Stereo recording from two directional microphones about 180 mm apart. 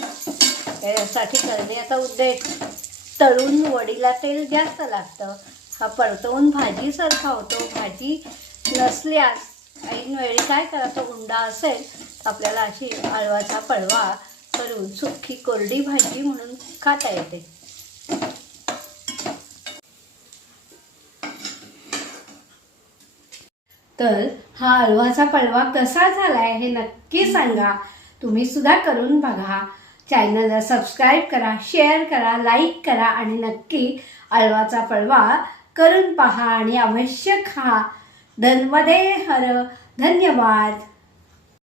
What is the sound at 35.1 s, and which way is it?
Speech, 15° right (ahead or behind).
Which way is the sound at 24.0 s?
20° right (ahead or behind).